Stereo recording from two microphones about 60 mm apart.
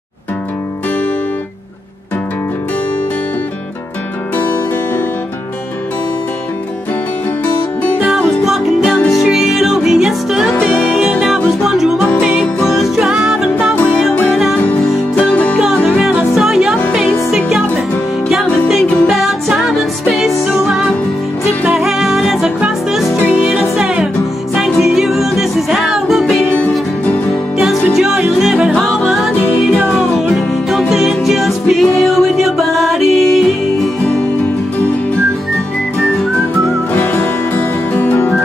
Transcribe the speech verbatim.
Yesterday, and I was wondering what fate was driving my way. When I turned the corner and I saw your face, it got me, got me thinking about time and space. So I tipped my hat as I crossed the street. I sang, sang to you, this is how it will be. Dance for joy and live in harmony. Don't, don't think, just feel with your body.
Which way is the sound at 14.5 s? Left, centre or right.
Left.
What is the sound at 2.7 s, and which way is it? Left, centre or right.
Music, left.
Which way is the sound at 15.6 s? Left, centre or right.
Centre.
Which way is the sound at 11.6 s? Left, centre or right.
Centre.